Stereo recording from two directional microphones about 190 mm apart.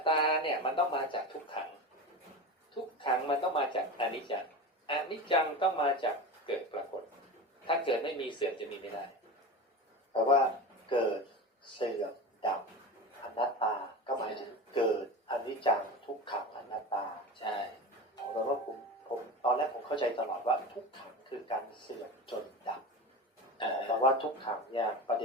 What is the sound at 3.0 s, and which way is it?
Speech, 25° left (ahead or behind).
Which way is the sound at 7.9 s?
25° left (ahead or behind).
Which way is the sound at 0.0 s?
25° left (ahead or behind).